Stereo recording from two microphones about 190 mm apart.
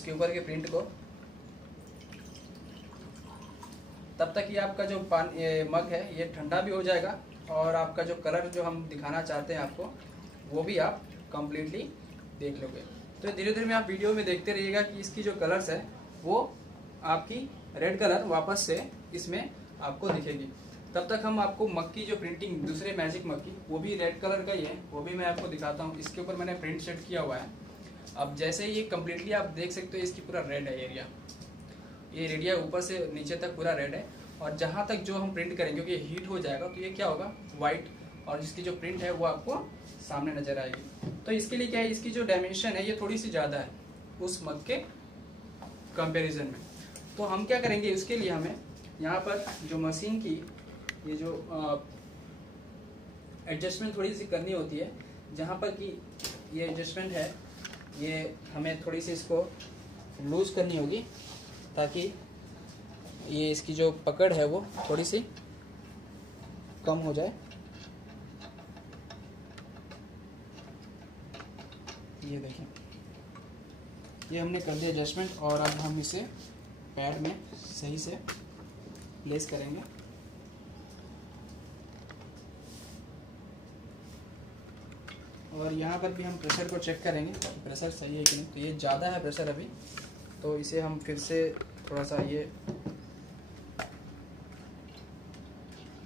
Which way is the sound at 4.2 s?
Centre (ahead or behind).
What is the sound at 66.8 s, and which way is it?
Speech, 25° left (ahead or behind).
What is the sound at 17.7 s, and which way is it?
Speech, 10° right (ahead or behind).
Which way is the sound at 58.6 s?
15° left (ahead or behind).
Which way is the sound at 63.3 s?
30° left (ahead or behind).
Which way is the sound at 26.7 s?
Centre (ahead or behind).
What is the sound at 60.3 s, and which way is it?
Speech, 25° left (ahead or behind).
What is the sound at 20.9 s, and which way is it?
Speech, 10° right (ahead or behind).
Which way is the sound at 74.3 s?
40° left (ahead or behind).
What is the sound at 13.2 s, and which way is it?
A man's voice, 5° right (ahead or behind).